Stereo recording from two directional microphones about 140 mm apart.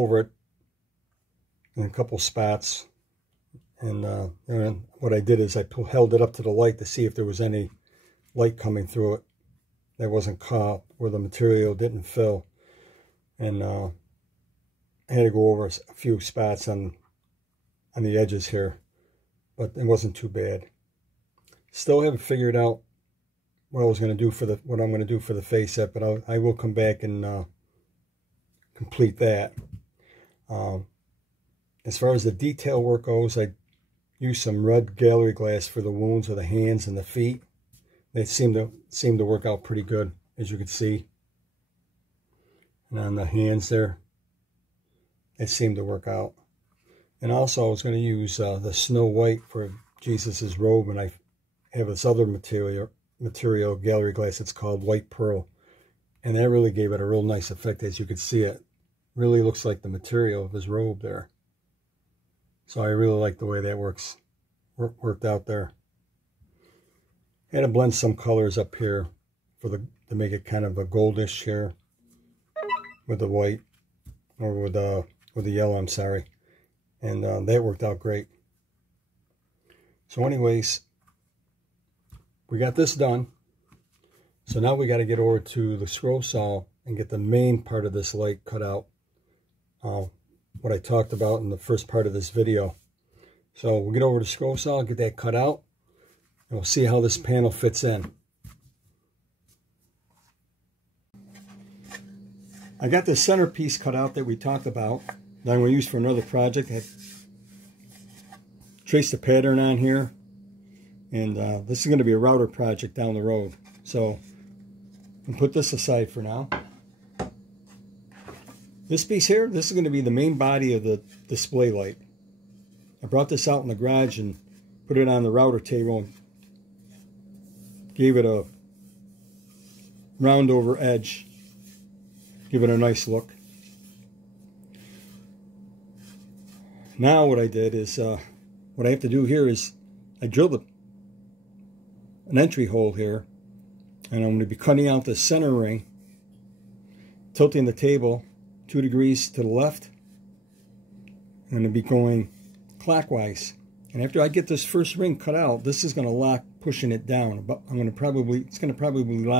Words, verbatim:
over it in a couple spats. And, uh, and what I did is I held it up to the light to see if there was any light coming through it that wasn't caught, where the material didn't fill. And uh, I had to go over a few spats on, on the edges here, but it wasn't too bad. Still haven't figured out what I was going to do for the what I'm going to do for the face set, but I'll, I will come back and uh, complete that. Um, as far as the detail work goes, I used some red gallery glass for the wounds of the hands and the feet. They seem to seem to work out pretty good, as you can see. And on the hands there, it seemed to work out. And also, I was going to use uh, the Snow White for Jesus's robe, and I have this other material, material gallery glass. It's called White Pearl, and that really gave it a real nice effect. As you can see, it really looks like the material of his robe there. So I really like the way that works work, worked out there. I had to blend some colors up here for the to make it kind of a goldish here with the white, or with the with the yellow. I'm sorry, and uh, that worked out great. So, anyways, we got this done. So now we got to get over to the scroll saw and get the main part of this light cut out. Uh, what I talked about in the first part of this video. So we'll get over to the scroll saw, get that cut out, and we'll see how this panel fits in. I got the centerpiece cut out that we talked about that I'm going to use for another project. I traced the pattern on here, and uh, this is going to be a router project down the road. So I'll put this aside for now. This piece here, this is going to be the main body of the display light. I brought this out in the garage and put it on the router table and gave it a round over edge, give it a nice look. Now what I did is, uh, what I have to do here is I drilled a, an entry hole here, and I'm going to be cutting out the center ring, tilting the table two degrees to the left. I'm going to be going clockwise, and after I get this first ring cut out, this is going to lock, pushing it down. But I'm going to probably, it's going to probably lock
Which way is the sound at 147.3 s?
60° right (ahead or behind).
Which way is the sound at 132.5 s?
65° right (ahead or behind).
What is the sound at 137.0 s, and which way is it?
Speech, 60° right (ahead or behind).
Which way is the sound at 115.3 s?
65° right (ahead or behind).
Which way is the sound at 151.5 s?
60° right (ahead or behind).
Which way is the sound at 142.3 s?
60° right (ahead or behind).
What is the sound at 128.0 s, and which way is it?
Speech, 60° right (ahead or behind).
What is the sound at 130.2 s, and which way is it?
Speech, 60° right (ahead or behind).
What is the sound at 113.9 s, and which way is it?
Speech, 60° right (ahead or behind).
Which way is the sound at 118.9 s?
60° right (ahead or behind).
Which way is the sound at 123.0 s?
60° right (ahead or behind).